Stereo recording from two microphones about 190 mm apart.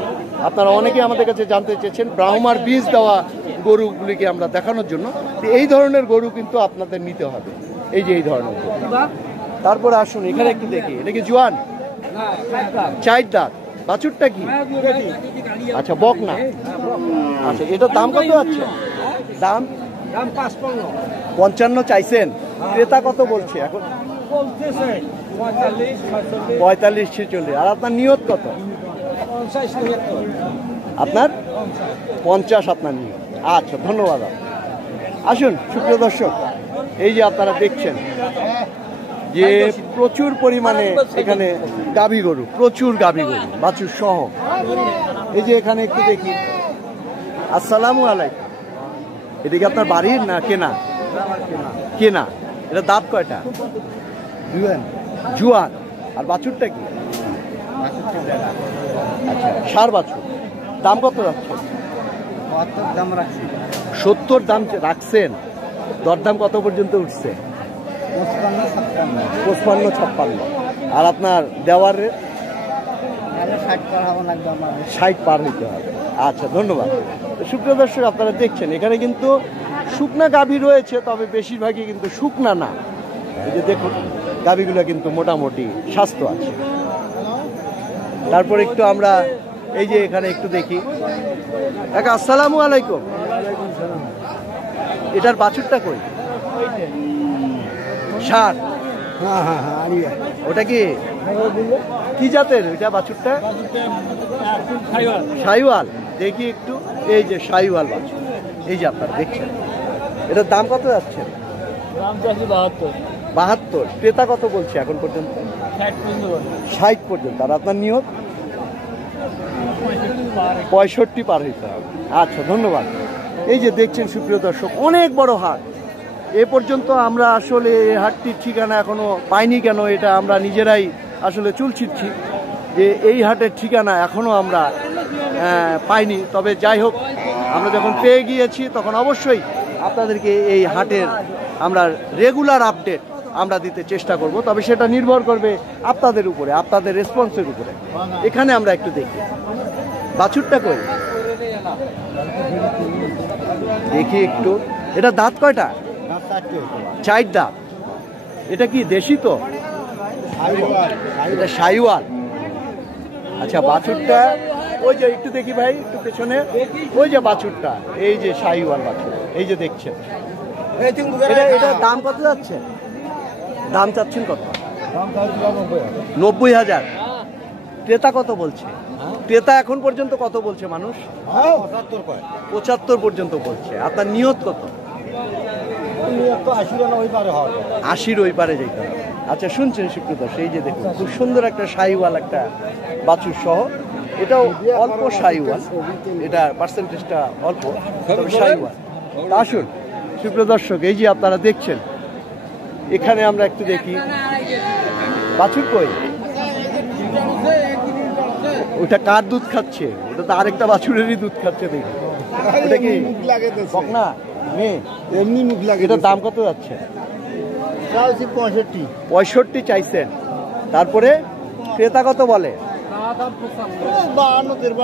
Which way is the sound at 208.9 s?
5° right (ahead or behind).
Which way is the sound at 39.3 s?
5° right (ahead or behind).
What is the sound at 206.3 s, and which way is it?
Chatter, 35° right (ahead or behind).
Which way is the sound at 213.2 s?
45° right (ahead or behind).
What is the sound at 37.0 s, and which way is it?
A man's voice, 5° right (ahead or behind).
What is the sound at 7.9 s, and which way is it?
Speech, 10° right (ahead or behind).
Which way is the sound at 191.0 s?
5° left (ahead or behind).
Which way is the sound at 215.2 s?
40° right (ahead or behind).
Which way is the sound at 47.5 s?
15° right (ahead or behind).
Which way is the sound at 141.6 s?
5° right (ahead or behind).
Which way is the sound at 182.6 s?
Centre (ahead or behind).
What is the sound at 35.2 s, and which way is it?
Speech, 5° right (ahead or behind).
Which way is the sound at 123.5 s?
20° right (ahead or behind).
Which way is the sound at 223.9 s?
35° right (ahead or behind).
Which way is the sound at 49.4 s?
15° right (ahead or behind).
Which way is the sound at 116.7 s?
15° left (ahead or behind).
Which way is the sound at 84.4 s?
15° right (ahead or behind).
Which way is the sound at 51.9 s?
5° right (ahead or behind).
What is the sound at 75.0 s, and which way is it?
A man's voice, 10° left (ahead or behind).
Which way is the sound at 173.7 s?
10° right (ahead or behind).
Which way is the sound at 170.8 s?
55° right (ahead or behind).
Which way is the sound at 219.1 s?
5° left (ahead or behind).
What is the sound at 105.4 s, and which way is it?
A man's voice, 10° left (ahead or behind).